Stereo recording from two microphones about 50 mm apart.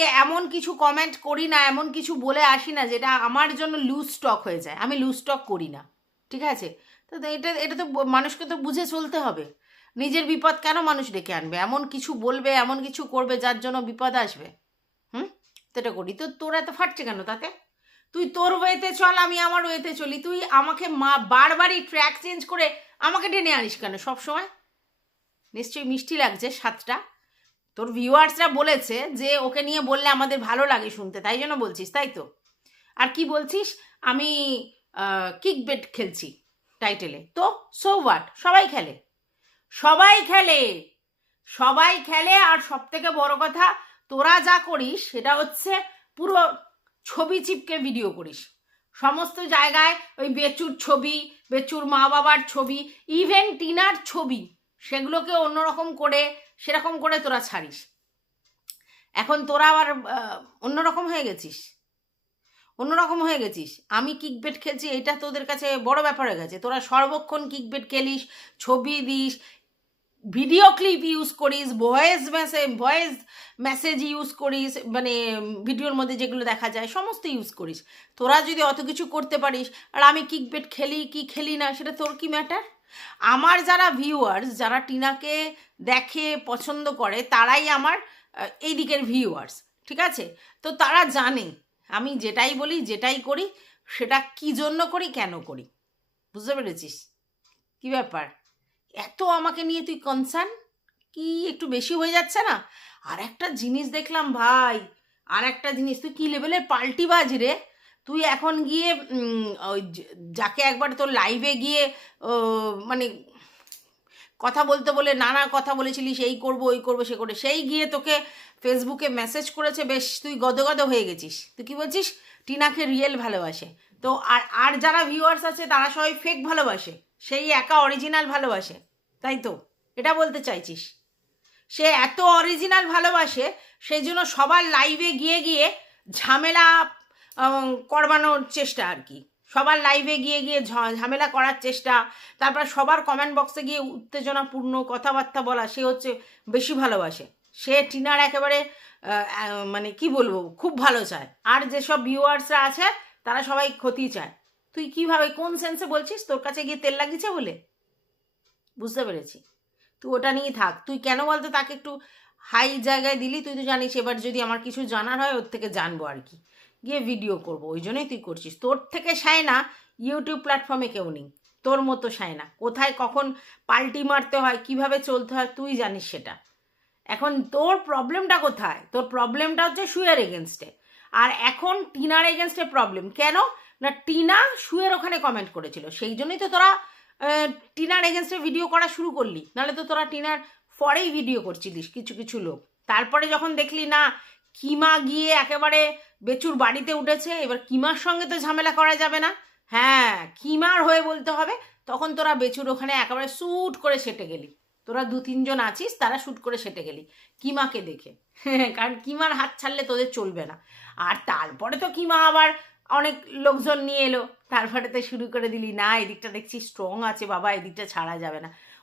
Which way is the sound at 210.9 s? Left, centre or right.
Left.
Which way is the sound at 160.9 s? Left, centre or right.
Centre.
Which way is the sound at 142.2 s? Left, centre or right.
Centre.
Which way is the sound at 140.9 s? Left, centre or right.
Centre.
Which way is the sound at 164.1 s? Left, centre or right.
Centre.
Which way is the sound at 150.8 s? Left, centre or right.
Centre.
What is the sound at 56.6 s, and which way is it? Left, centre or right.
A woman's voice, left.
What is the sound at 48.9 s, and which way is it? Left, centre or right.
A woman's voice, left.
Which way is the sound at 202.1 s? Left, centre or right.
Centre.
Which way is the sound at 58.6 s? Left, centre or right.
Centre.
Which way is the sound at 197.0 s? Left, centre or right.
Left.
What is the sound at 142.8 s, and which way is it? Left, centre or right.
A man's voice, centre.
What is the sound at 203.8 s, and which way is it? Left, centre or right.
A woman's voice, left.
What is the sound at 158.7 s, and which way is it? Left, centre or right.
Speech, left.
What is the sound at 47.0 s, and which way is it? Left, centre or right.
A woman's voice, left.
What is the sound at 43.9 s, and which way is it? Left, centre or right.
A woman's voice, left.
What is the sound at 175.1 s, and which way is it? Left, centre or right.
A woman's voice, left.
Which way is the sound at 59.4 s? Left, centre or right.
Left.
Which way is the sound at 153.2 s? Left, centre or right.
Left.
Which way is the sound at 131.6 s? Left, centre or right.
Centre.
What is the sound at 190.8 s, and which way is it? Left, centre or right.
Speech, left.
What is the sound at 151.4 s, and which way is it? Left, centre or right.
A woman's voice, left.